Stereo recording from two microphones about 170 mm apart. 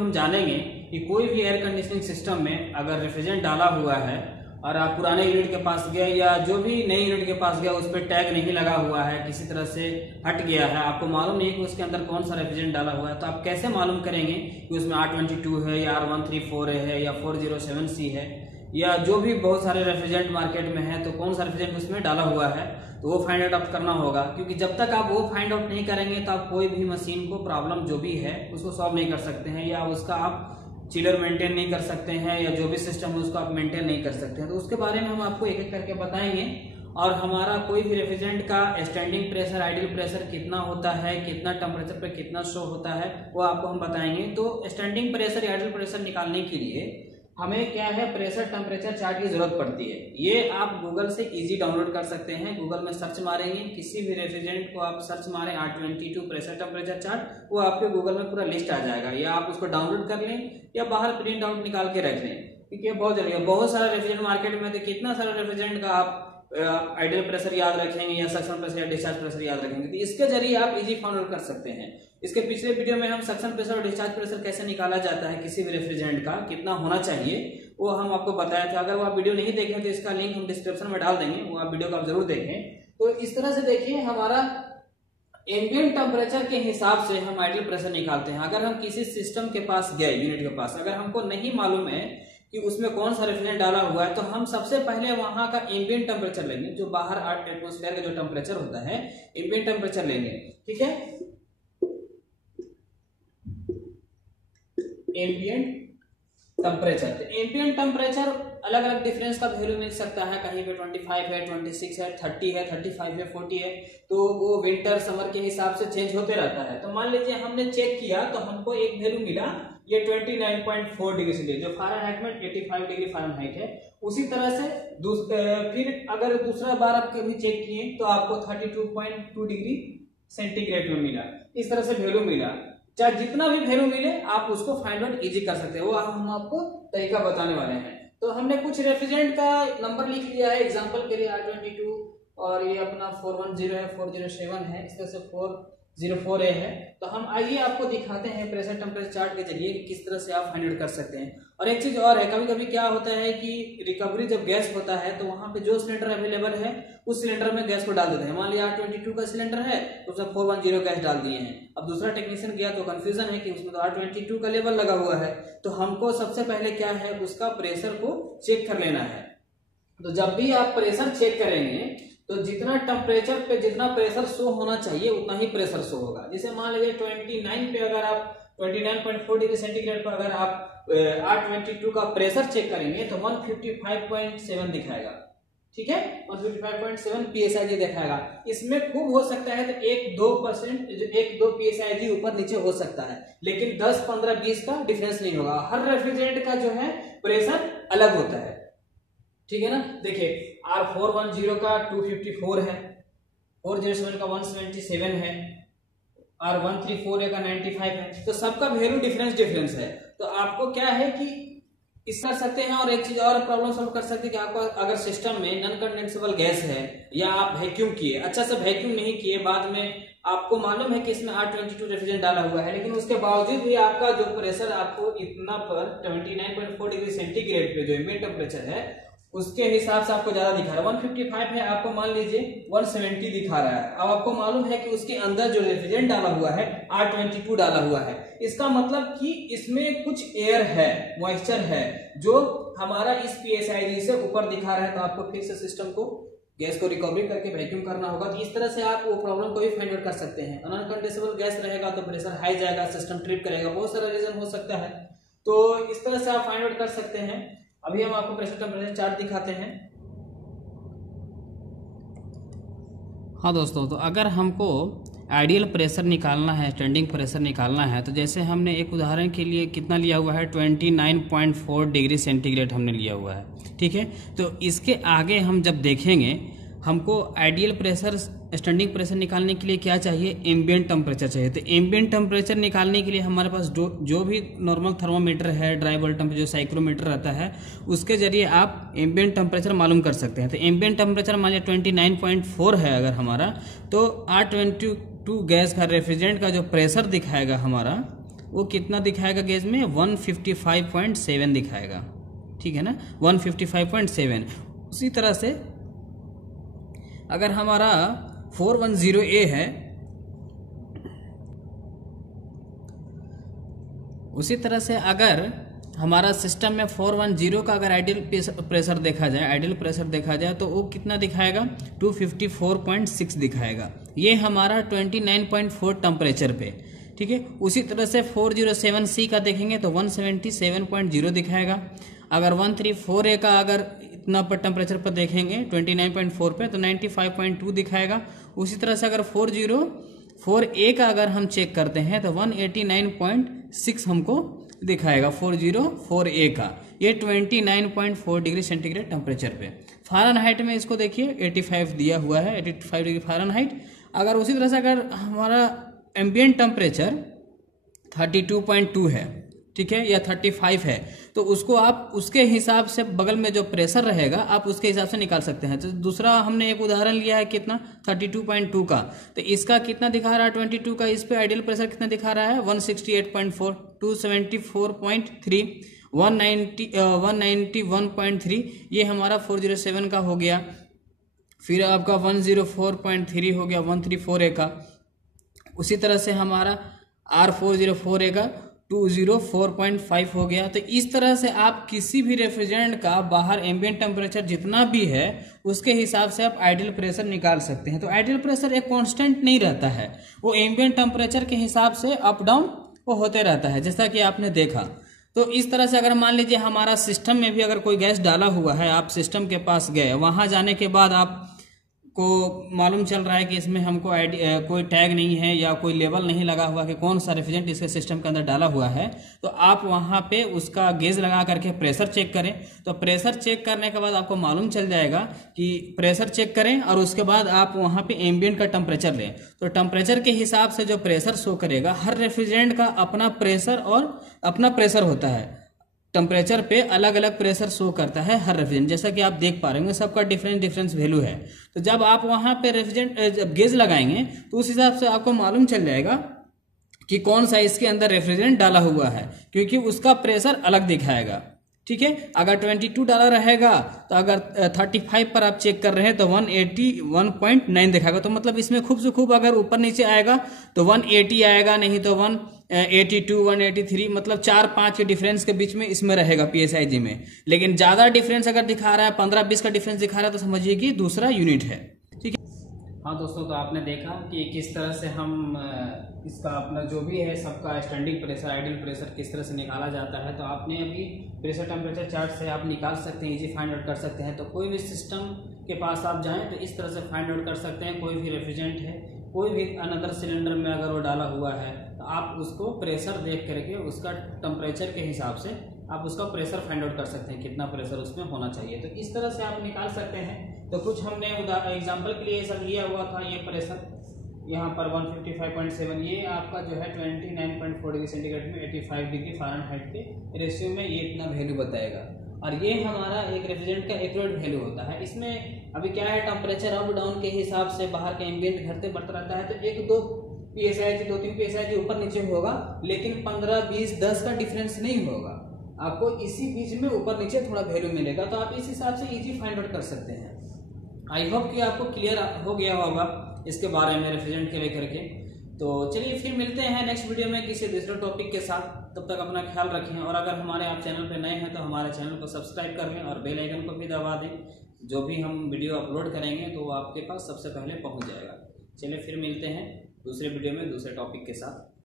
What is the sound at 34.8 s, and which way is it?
Speech, 15° right (ahead or behind).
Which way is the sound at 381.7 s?
45° right (ahead or behind).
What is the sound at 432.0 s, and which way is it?
A man's voice, 45° right (ahead or behind).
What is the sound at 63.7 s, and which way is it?
A man's voice, 20° right (ahead or behind).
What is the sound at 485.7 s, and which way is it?
A man's voice, 20° right (ahead or behind).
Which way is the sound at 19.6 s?
15° right (ahead or behind).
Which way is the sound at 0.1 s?
15° right (ahead or behind).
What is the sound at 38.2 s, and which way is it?
Speech, 15° right (ahead or behind).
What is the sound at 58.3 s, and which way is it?
A man's voice, 15° right (ahead or behind).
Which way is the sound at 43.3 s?
15° right (ahead or behind).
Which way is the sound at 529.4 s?
25° right (ahead or behind).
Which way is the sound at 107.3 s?
20° right (ahead or behind).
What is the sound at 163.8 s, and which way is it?
Speech, 20° right (ahead or behind).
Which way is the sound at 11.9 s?
15° right (ahead or behind).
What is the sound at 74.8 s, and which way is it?
A man's voice, 15° right (ahead or behind).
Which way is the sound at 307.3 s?
50° right (ahead or behind).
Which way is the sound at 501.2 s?
25° right (ahead or behind).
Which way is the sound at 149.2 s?
20° right (ahead or behind).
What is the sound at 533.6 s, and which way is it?
A man's voice, 20° right (ahead or behind).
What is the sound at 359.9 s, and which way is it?
A man's voice, 45° right (ahead or behind).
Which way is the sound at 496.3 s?
25° right (ahead or behind).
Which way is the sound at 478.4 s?
20° right (ahead or behind).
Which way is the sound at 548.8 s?
25° right (ahead or behind).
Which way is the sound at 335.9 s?
45° right (ahead or behind).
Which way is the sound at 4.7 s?
20° right (ahead or behind).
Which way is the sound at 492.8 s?
20° right (ahead or behind).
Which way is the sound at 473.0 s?
10° right (ahead or behind).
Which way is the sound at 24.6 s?
15° right (ahead or behind).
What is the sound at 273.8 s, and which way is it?
A woman's voice, 45° right (ahead or behind).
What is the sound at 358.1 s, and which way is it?
Speech, 45° right (ahead or behind).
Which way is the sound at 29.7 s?
15° right (ahead or behind).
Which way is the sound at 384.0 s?
45° right (ahead or behind).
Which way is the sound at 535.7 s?
20° right (ahead or behind).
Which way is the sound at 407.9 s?
40° right (ahead or behind).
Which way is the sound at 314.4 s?
50° right (ahead or behind).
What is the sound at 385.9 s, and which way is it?
A man's voice, 45° right (ahead or behind).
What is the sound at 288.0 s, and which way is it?
A man's voice, 45° right (ahead or behind).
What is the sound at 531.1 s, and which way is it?
A man's voice, 25° right (ahead or behind).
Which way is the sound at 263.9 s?
45° right (ahead or behind).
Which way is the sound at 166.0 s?
20° right (ahead or behind).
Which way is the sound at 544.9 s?
25° right (ahead or behind).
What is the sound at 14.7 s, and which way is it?
A man's voice, 15° right (ahead or behind).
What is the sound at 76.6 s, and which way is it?
A man's voice, 20° right (ahead or behind).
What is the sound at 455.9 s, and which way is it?
Speech, 45° right (ahead or behind).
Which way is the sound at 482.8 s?
20° right (ahead or behind).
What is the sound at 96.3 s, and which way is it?
A man's voice, 20° right (ahead or behind).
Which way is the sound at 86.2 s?
20° right (ahead or behind).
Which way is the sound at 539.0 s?
20° right (ahead or behind).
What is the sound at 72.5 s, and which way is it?
Speech, 20° right (ahead or behind).